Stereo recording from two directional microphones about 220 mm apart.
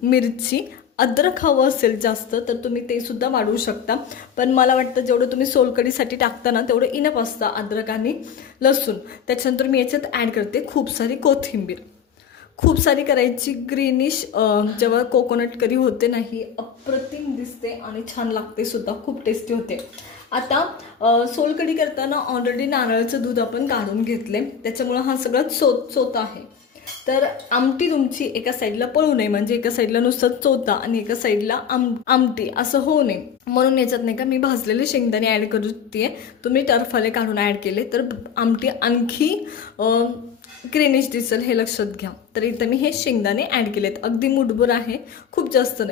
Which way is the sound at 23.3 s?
45° left (ahead or behind).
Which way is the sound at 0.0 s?
45° left (ahead or behind).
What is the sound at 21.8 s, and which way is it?
A woman's voice, 40° left (ahead or behind).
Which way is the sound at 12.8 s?
50° left (ahead or behind).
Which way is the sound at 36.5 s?
40° left (ahead or behind).